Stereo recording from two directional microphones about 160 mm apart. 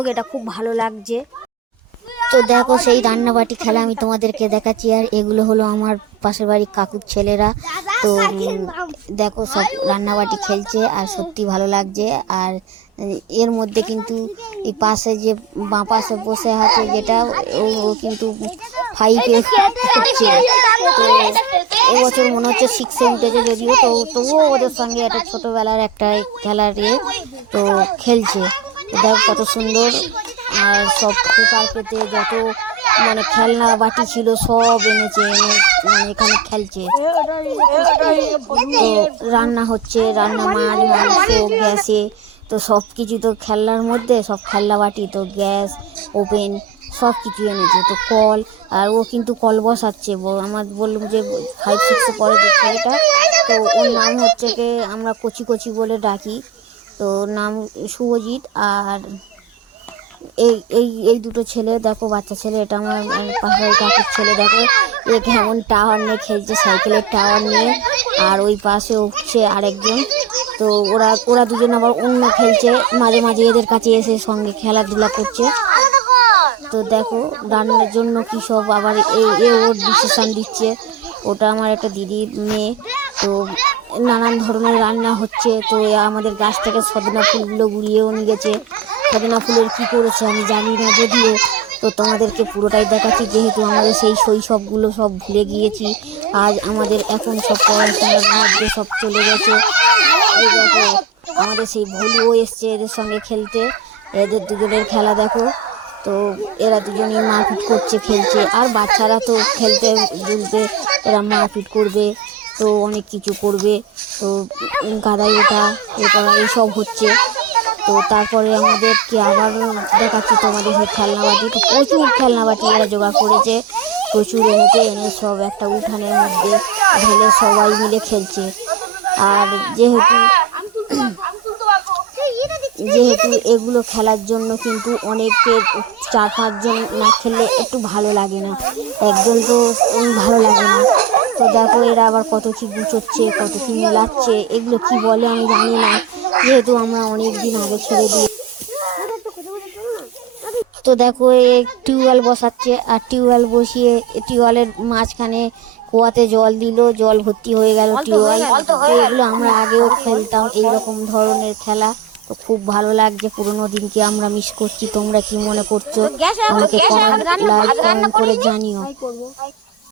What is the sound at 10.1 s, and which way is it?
Speech, 45° right (ahead or behind).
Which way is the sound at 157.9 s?
5° right (ahead or behind).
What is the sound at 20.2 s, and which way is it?
A child's voice, 65° right (ahead or behind).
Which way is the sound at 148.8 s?
45° right (ahead or behind).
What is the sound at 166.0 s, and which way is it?
Speech, 5° right (ahead or behind).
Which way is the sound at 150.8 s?
55° right (ahead or behind).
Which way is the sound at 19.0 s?
50° right (ahead or behind).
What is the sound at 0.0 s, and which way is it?
Speech, 10° right (ahead or behind).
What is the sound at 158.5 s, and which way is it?
A child's voice, 65° right (ahead or behind).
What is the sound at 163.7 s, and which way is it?
A child's voice, 60° right (ahead or behind).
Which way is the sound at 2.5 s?
60° right (ahead or behind).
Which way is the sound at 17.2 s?
65° right (ahead or behind).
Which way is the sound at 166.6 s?
65° right (ahead or behind).